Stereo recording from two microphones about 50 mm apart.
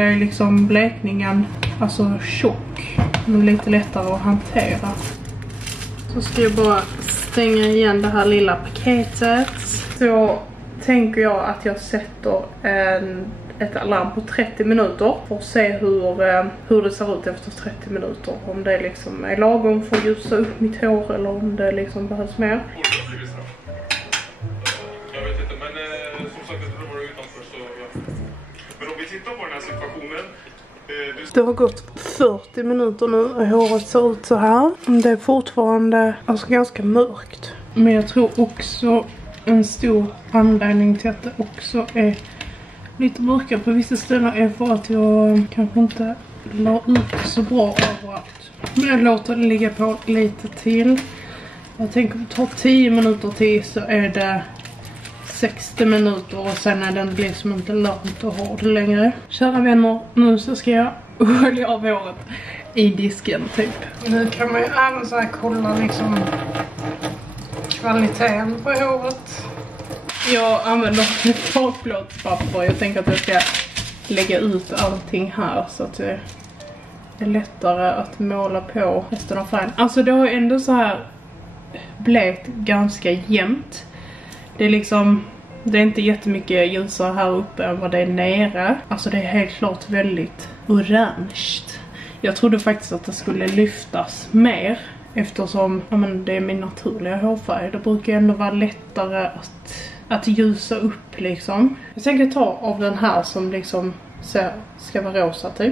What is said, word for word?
är liksom blekningen alltså tjock, men lite lättare att hantera. Så ska jag bara stänga igen det här lilla paketet. Så tänker jag att jag sätter en, ett alarm på trettio minuter för att se hur, hur det ser ut efter trettio minuter. Om det liksom är lagom för att ljusa upp mitt hår eller om det liksom behövs mer. Jag vet inte, men som sagt, jag tror det var utanför så ja. Men om vi tittar på den här situationen. Det har gått fyrtio minuter nu och håret ser ut så här. Det är fortfarande alltså ganska mörkt. Men jag tror också en stor anledning till att det också är lite mörkare på vissa ställen är för att jag kanske inte la ut så bra överallt. Men jag låter det ligga på lite till. Jag tänker att ta tio minuter till så är det sextio minuter och sen är den liksom inte lönt att ha det längre. Kära vänner, nu så ska jag skölja av håret i disken typ. Nu kan man ju även så här kolla liksom kvaliteten på håret. Jag använder ett bakplåtspapper. Jag tänker att jag ska lägga ut allting här så att det är lättare att måla på resten av färgen. Alltså det har ju ändå så här blekt ganska jämnt. Det är liksom, det är inte jättemycket ljusare här uppe än vad det är nere. Alltså det är helt klart väldigt orange. Jag trodde faktiskt att det skulle lyftas mer. Eftersom ja, men det är min naturliga hårfärg. Det brukar ändå vara lättare att, att ljusa upp liksom. Jag tänker ta av den här som liksom ser, ska vara rosa typ.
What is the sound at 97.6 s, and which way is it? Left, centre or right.
Speech, centre.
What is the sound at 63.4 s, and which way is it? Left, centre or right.
Speech, right.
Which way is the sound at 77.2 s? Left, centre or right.
Centre.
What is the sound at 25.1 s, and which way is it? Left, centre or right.
Music, centre.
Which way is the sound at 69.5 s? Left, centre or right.
Right.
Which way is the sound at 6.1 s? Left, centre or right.
Right.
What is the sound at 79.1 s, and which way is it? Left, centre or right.
Speech, right.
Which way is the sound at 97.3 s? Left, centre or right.
Right.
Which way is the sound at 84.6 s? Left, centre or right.
Centre.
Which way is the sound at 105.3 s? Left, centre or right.
Right.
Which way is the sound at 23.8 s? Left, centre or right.
Centre.